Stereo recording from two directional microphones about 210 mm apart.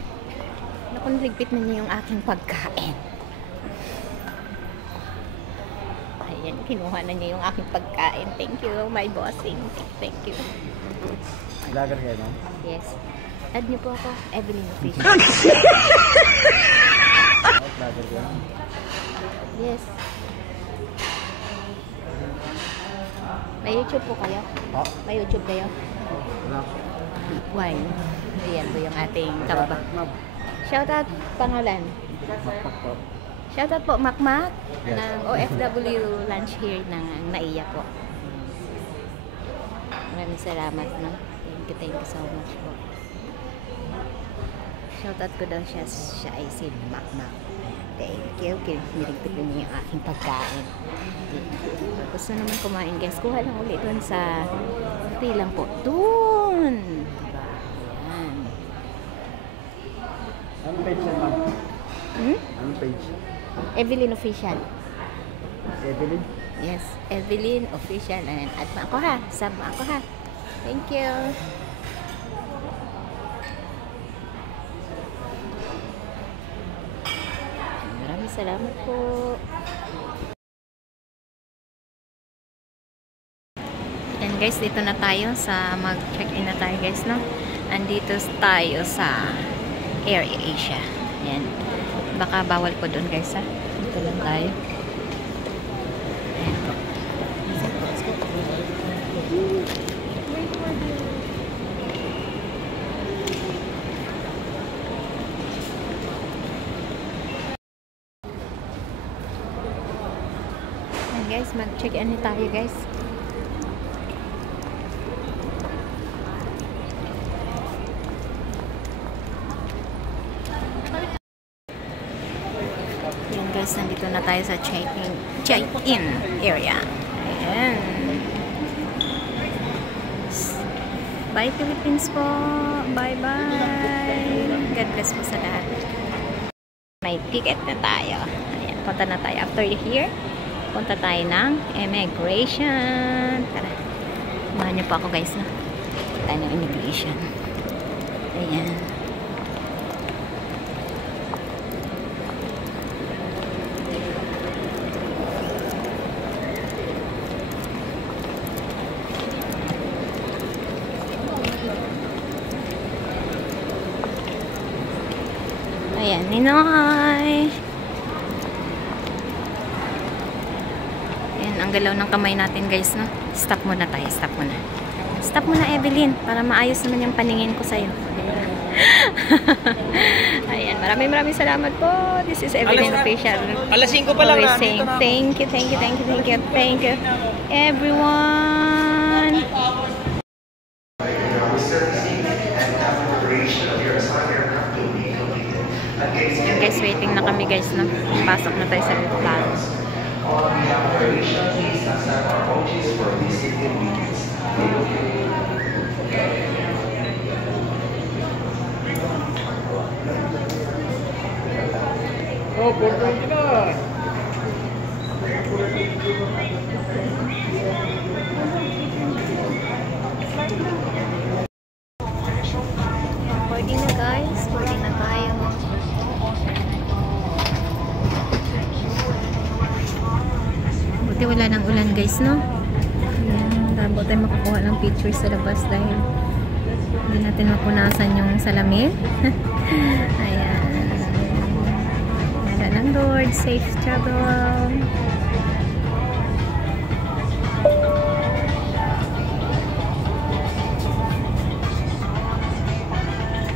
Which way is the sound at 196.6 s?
5° left (ahead or behind).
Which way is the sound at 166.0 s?
15° right (ahead or behind).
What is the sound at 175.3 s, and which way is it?
Speech, centre (ahead or behind).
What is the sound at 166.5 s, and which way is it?
Speech, centre (ahead or behind).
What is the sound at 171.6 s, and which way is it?
Speech, 5° left (ahead or behind).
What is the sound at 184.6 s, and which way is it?
A woman's voice, 5° left (ahead or behind).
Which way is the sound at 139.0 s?
5° left (ahead or behind).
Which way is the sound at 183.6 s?
45° right (ahead or behind).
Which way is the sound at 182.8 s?
5° left (ahead or behind).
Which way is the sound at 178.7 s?
Centre (ahead or behind).